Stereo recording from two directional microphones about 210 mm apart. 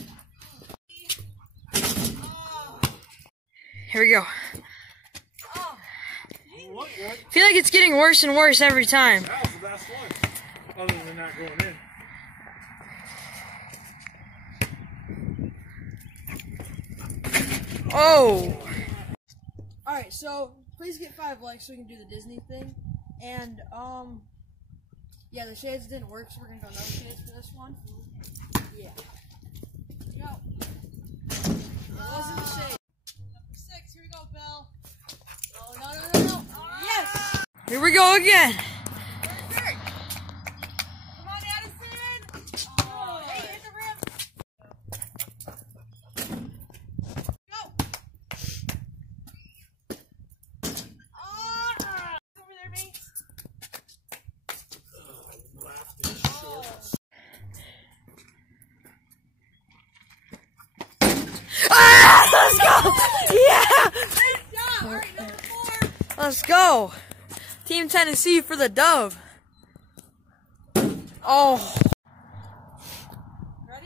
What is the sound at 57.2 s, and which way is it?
Music, centre (ahead or behind).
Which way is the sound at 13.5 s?
30° left (ahead or behind).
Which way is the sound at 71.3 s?
Centre (ahead or behind).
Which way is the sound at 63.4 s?
Centre (ahead or behind).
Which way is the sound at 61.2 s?
5° right (ahead or behind).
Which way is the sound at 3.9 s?
Centre (ahead or behind).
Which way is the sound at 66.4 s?
Centre (ahead or behind).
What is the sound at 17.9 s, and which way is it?
Speech, centre (ahead or behind).